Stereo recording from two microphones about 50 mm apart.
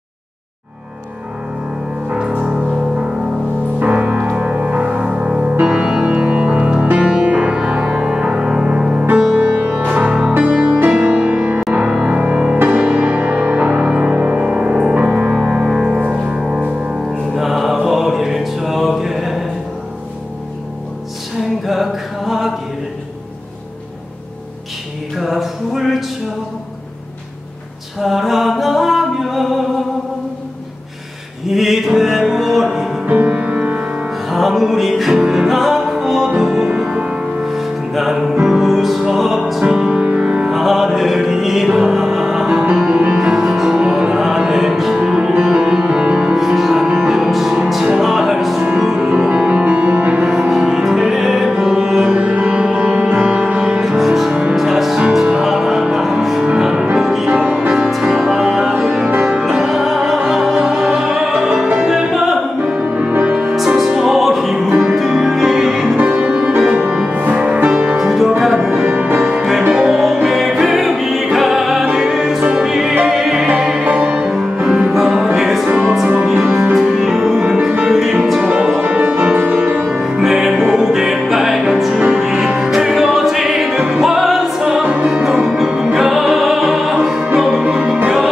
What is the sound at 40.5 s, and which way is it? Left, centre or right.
Music, centre.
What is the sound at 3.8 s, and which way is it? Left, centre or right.
Music, right.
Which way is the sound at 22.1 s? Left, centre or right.
Centre.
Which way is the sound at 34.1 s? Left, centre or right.
Centre.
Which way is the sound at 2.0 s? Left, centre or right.
Right.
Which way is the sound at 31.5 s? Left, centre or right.
Centre.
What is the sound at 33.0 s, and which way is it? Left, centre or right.
Music, right.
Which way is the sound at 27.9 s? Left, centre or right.
Centre.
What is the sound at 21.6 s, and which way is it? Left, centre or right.
Music, centre.